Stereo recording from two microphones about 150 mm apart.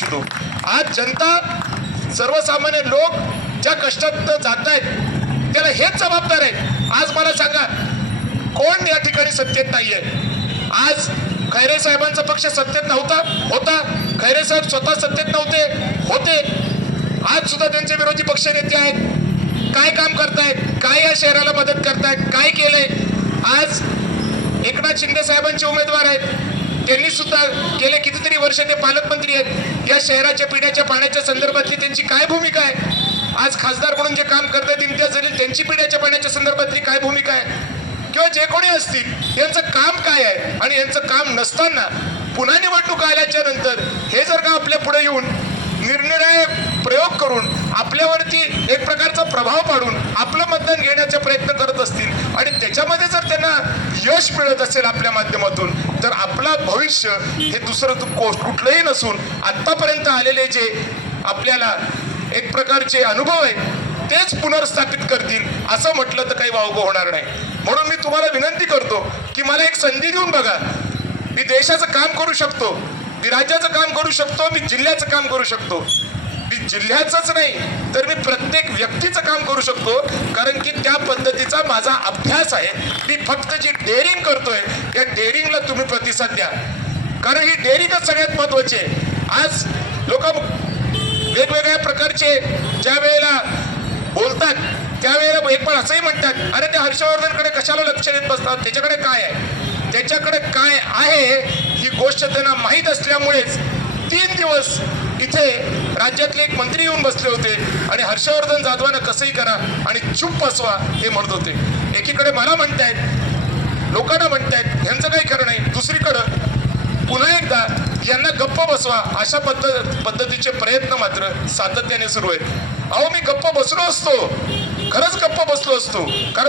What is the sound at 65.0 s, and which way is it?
A man's voice, 25° right (ahead or behind).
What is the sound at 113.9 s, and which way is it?
A man's voice, 25° right (ahead or behind).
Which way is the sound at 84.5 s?
20° right (ahead or behind).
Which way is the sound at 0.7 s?
25° right (ahead or behind).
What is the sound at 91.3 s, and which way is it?
A man's voice, 25° right (ahead or behind).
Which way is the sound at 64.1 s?
25° right (ahead or behind).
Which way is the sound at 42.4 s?
25° right (ahead or behind).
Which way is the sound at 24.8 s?
25° right (ahead or behind).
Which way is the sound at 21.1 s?
25° right (ahead or behind).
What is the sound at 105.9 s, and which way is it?
A man's voice, 25° right (ahead or behind).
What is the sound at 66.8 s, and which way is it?
A man's voice, 25° right (ahead or behind).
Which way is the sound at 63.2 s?
25° right (ahead or behind).